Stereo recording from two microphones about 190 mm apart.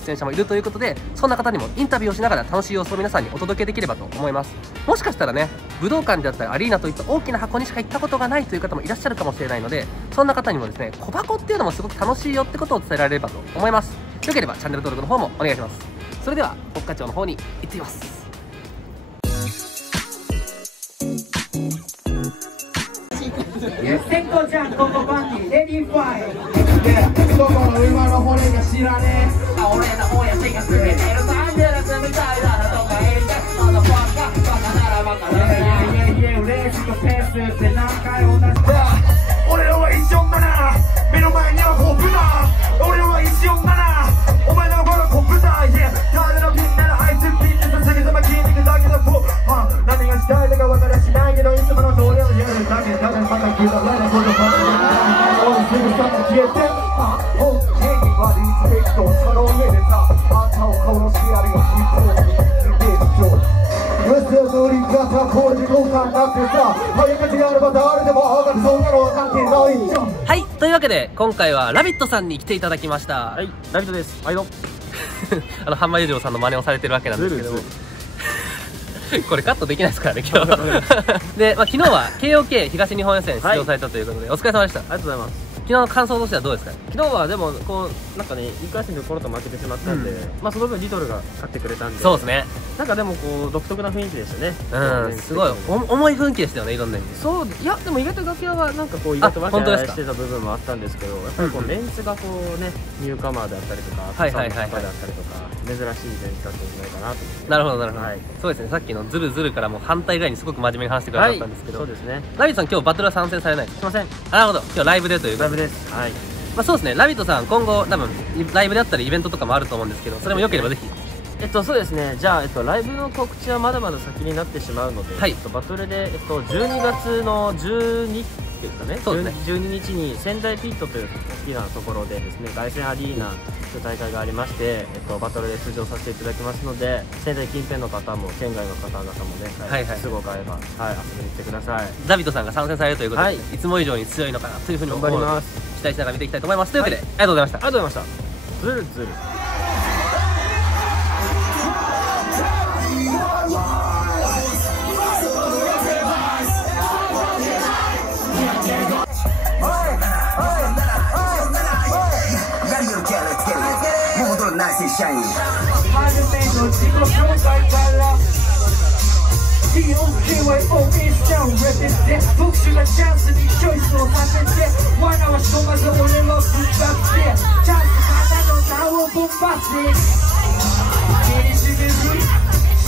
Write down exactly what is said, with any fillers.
出演者もいるということで、そんな方にもインタビューをしながら楽しい様子を皆さんにお届けできればと思います。もしかしたらね、武道館であったりアリーナといった大きな箱にしか行ったことがないという方もいらっしゃるかもしれないので、そんな方にもですね、小箱っていうのもすごく楽しいよってことを伝えられればと思います。よければチャンネル登録の方もお願いします。それでは北海町の方に行ってきます。先行ちゃん、ここバンディレディーファイで、どこの馬の骨が知らねえ。俺の親父が住めてるサンゼルスみたいだなとか言ってまだバカバカならバカだよ。いやいやいや、レースとペースって何回同じだ。俺らは一緒だな、目の前にはコップだ。俺らは一緒だな、お前の方がコップだ。いや、誰のピンならあいつピンでさげさま筋肉だけども、まあ何がしたいのか分からしないけど、いつもの通りをやるだけだ。また聞いたられことば俺すぐさま消えて、本気にはリスペクトその上でさ、あんたを殺してやるよ。寄せの売り方これでどうかなってさ、早口やれば誰でも分かる、そんなのは関係ないじゃん。はい、というわけで今回はラビットさんに来ていただきました。はい、ラビットです。はいどあの半間裕次郎さんの真似をされてるわけなんですけどこれカットできないですからね今日で、まあ、昨日は ケーオーケー 東日本予選出場されたということで、はい、お疲れ様でした。ありがとうございます。昨日の感想としてはどうですか？昨日はでもこうなんかね、いっかい戦でコロッと負けてしまったんで、うん、まあその分リトルが勝ってくれたんで、そうですね、なんかでもこう独特な雰囲気でしたね。うん、すごい重い雰囲気でしたよね、いろんな意味で。そう、いやでも意外と楽屋はなんかこう意外とわけあいしてた部分もあったんですけど、やっぱりこうメンツがこうね、ニューカマーであったりとかはいはいはいはいであったりとか珍しいイベントだったんじゃないかなと思って。なるほどなるほど、はい、そうですね。さっきのズルズルからも反対ぐらいにすごく真面目に話してくださったんですけど、はい、そうですね。ラビットさん今日バトルは参戦されないです？すいません。なるほど、今日ライブでという。ライブです。はい。まあそうですね、ラビットさん今後多分ライブであったりイベントとかもあると思うんですけど、それもよければぜひ。えっとそうですね、じゃあ、えっと、ライブの告知はまだまだ先になってしまうので、はい、えっと、バトルで、えっと、じゅうにがつのじゅうにですかね、そうですね、じゅうににちに仙台ピットという大きなところでですね、凱旋アリーナという大会がありまして、えっと、バトルで出場させていただきますので、仙台近辺の方も県外の方々もね、はいはい、都合が合えば、はい、遊びに来てください。ラビットさんが参戦されるということで、はい、いつも以上に強いのかなというふうに思います。期待しながら見ていきたいと思います。というわけで、はい、ありがとうございました。ありがとうございました。ズルズル。初めの自己紹介からティーオーケーワイオーエス ちゃんレベルで特殊なチャンスにチョイスをさせて、罠はひとまず俺のぶっかってチャンスからの名をボンバスティック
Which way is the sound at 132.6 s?
15° left (ahead or behind).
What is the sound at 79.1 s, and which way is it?
Speech, centre (ahead or behind).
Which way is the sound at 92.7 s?
15° left (ahead or behind).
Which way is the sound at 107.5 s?
Centre (ahead or behind).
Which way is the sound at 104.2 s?
Centre (ahead or behind).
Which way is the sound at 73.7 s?
15° left (ahead or behind).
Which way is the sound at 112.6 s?
Centre (ahead or behind).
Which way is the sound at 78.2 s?
Centre (ahead or behind).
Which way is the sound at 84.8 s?
15° left (ahead or behind).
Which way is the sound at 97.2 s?
20° left (ahead or behind).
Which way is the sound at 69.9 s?
Centre (ahead or behind).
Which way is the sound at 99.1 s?
Centre (ahead or behind).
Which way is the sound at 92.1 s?
Centre (ahead or behind).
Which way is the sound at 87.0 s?
20° left (ahead or behind).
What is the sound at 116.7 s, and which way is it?
Speech, centre (ahead or behind).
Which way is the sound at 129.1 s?
Centre (ahead or behind).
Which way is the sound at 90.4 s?
15° left (ahead or behind).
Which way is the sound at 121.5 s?
15° left (ahead or behind).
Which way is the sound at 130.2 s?
15° left (ahead or behind).